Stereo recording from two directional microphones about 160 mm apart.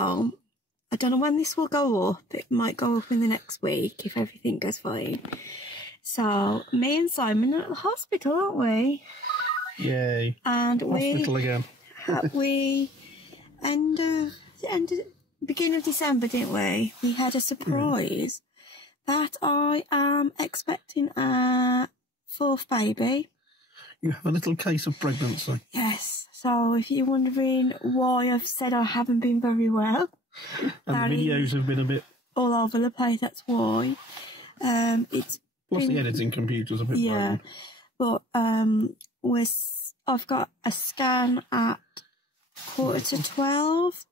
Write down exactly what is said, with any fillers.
I don't know when this will go up. It might go up in the next week if everything goes fine. So me and Simon are at the hospital, aren't we? Yay! And hospital we again. we and uh, and beginning of December, didn't we? We had a surprise yeah. that I am expecting a fourth baby. You have a little case of pregnancy. Yes. So if you're wondering why I've said I haven't been very well, and the videos have been a bit all over the place, that's why. Um, it's plus been, the editing computer's a bit yeah. broken. But um, we're, I've got a scan at quarter to twelve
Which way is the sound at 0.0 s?
30° left (ahead or behind).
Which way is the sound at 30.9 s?
30° left (ahead or behind).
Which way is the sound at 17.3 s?
35° left (ahead or behind).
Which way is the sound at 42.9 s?
30° left (ahead or behind).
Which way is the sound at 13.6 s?
40° left (ahead or behind).